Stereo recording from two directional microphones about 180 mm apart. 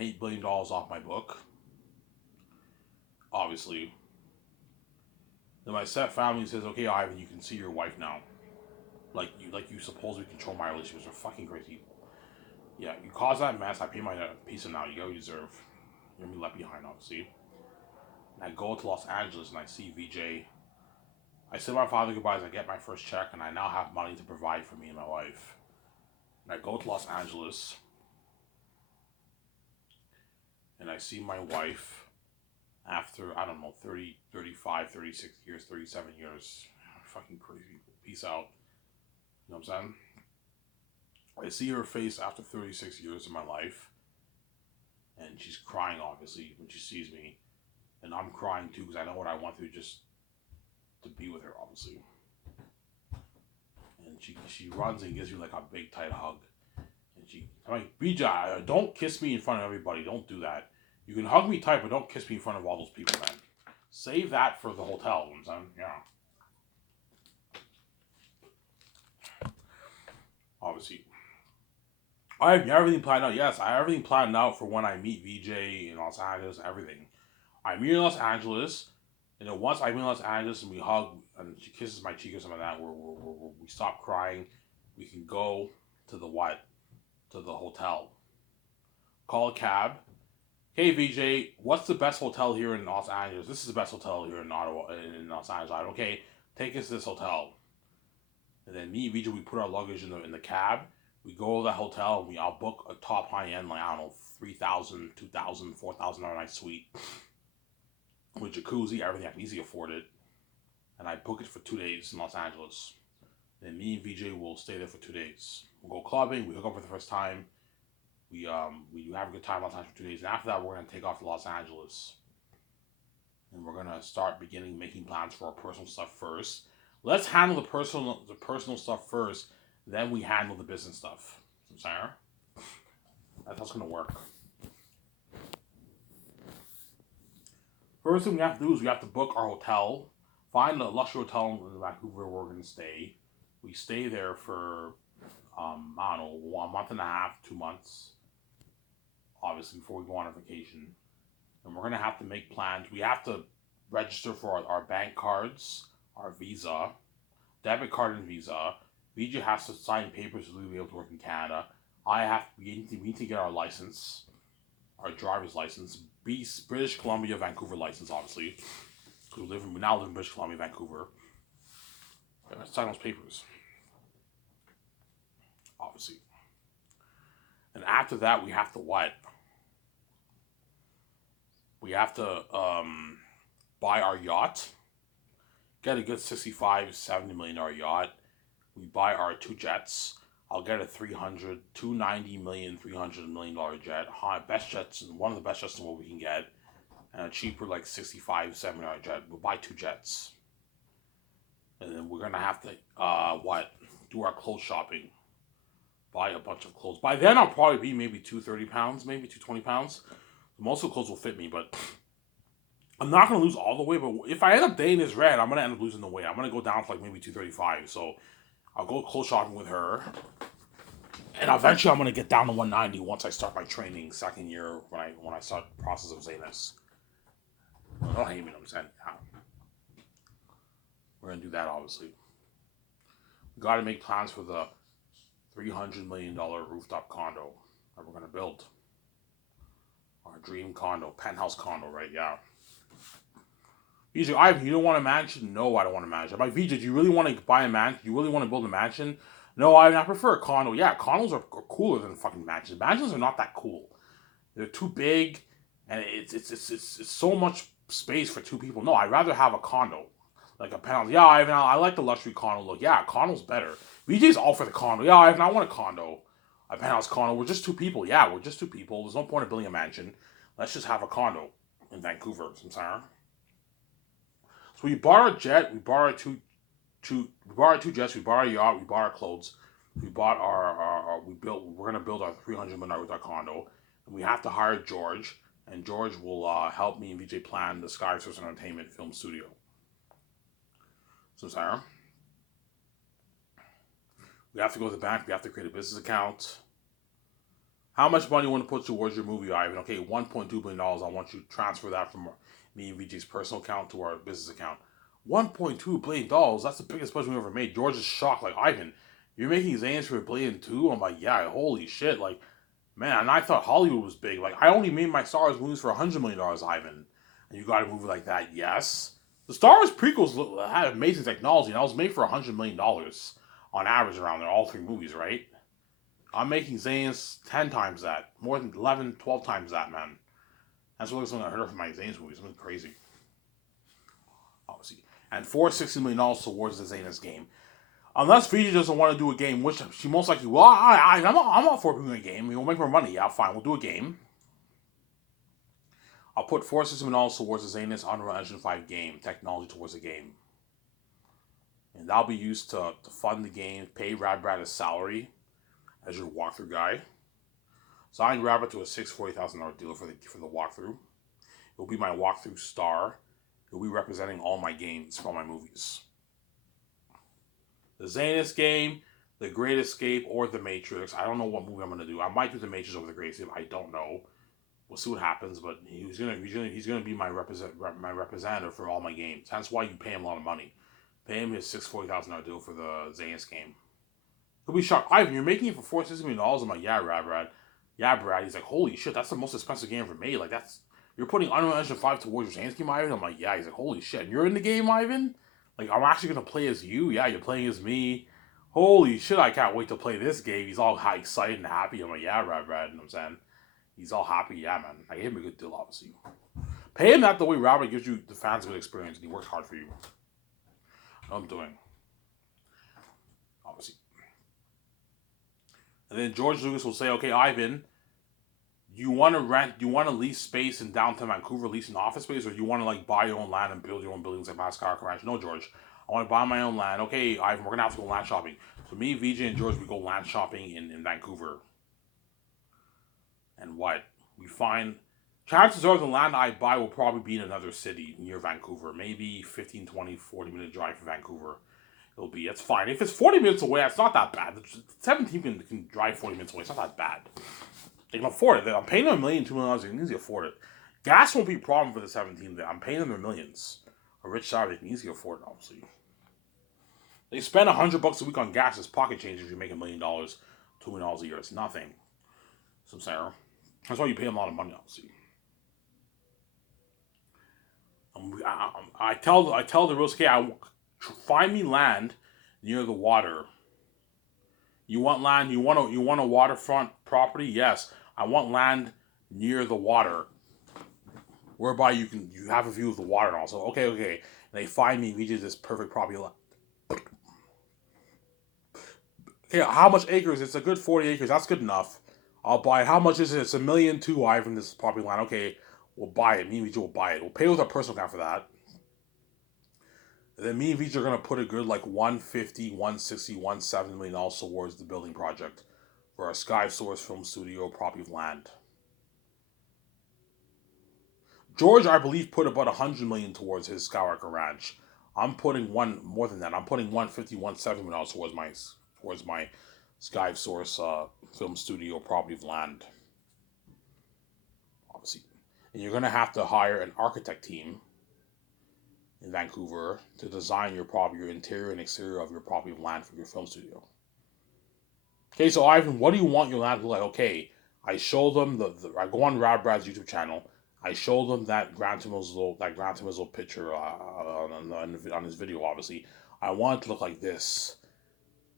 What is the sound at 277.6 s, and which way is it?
Speech, 20° left (ahead or behind).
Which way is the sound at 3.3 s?
25° left (ahead or behind).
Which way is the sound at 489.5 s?
25° left (ahead or behind).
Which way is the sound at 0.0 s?
25° left (ahead or behind).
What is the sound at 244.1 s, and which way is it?
Speech, 25° left (ahead or behind).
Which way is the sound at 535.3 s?
20° left (ahead or behind).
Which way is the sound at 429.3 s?
25° left (ahead or behind).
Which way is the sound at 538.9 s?
15° left (ahead or behind).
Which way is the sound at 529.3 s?
20° left (ahead or behind).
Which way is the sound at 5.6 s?
25° left (ahead or behind).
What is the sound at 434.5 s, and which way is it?
A man's voice, 25° left (ahead or behind).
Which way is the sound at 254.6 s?
20° left (ahead or behind).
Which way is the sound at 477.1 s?
25° left (ahead or behind).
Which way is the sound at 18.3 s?
25° left (ahead or behind).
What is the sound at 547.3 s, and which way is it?
Speech, centre (ahead or behind).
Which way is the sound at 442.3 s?
25° left (ahead or behind).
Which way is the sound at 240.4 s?
20° left (ahead or behind).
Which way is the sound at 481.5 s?
20° left (ahead or behind).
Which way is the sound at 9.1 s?
25° left (ahead or behind).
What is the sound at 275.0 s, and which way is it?
Speech, 20° left (ahead or behind).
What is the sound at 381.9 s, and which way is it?
Speech, 30° left (ahead or behind).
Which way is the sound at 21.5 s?
25° left (ahead or behind).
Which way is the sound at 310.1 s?
20° left (ahead or behind).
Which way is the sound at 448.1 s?
25° left (ahead or behind).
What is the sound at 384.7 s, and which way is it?
Speech, 25° left (ahead or behind).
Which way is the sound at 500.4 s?
20° left (ahead or behind).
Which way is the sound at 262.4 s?
20° left (ahead or behind).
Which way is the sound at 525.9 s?
15° left (ahead or behind).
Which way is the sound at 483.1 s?
15° left (ahead or behind).